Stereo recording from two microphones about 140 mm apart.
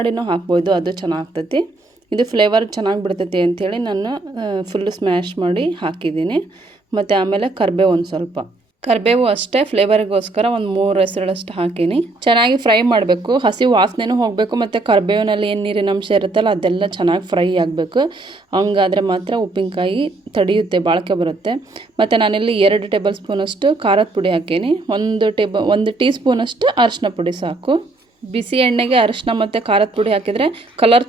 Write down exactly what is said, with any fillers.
ಮಾಡಿನೂ ಹಾಕ್ಬೋದು, ಅದು ಚೆನ್ನಾಗ್ತೈತಿ. ಇದು ಫ್ಲೇವರ್ ಚೆನ್ನಾಗಿ ಬಿಡ್ತೈತಿ ಅಂಥೇಳಿ ನಾನು ಫುಲ್ಲು ಸ್ಮ್ಯಾಶ್ ಮಾಡಿ ಹಾಕಿದ್ದೀನಿ. ಮತ್ತು ಆಮೇಲೆ ಕರಿಬೇವು ಒಂದು ಸ್ವಲ್ಪ, ಕರಿಬೇವು ಅಷ್ಟೇ ಫ್ಲೇವರಿಗೋಸ್ಕರ ಒಂದು ಮೂರು ಹೆಸರಷ್ಟು ಹಾಕೀನಿ. ಚೆನ್ನಾಗಿ ಫ್ರೈ ಮಾಡಬೇಕು, ಹಸಿ ವಾಸನೆನೂ ಹೋಗಬೇಕು ಮತ್ತು ಕರಿಬೇವಿನಲ್ಲಿ ಏನು ನೀರಿನ ಅಂಶ ಇರುತ್ತಲ್ಲ ಅದೆಲ್ಲ ಚೆನ್ನಾಗಿ ಫ್ರೈ ಆಗಬೇಕು. ಹಂಗಾದರೆ ಮಾತ್ರ ಉಪ್ಪಿನಕಾಯಿ ತಡೆಯುತ್ತೆ, ಬಾಳಿಕೆ ಬರುತ್ತೆ. ಮತ್ತು ನಾನಿಲ್ಲಿ ಎರಡು ಟೇಬಲ್ ಸ್ಪೂನಷ್ಟು ಖಾರದ ಪುಡಿ ಹಾಕೀನಿ. ಒಂದು ಟೇಬಲ್ ಒಂದು ಟೀ ಸ್ಪೂನಷ್ಟು ಅರಿಶಿನ ಪುಡಿ ಸಾಕು. ಬಿಸಿ ಎಣ್ಣೆಗೆ ಅರಿಶಿನ ಮತ್ತು ಖಾರದ ಪುಡಿ ಹಾಕಿದರೆ ಕಲರ್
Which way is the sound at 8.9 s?
45° right (ahead or behind).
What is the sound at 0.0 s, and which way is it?
Speech, 35° right (ahead or behind).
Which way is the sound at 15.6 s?
35° right (ahead or behind).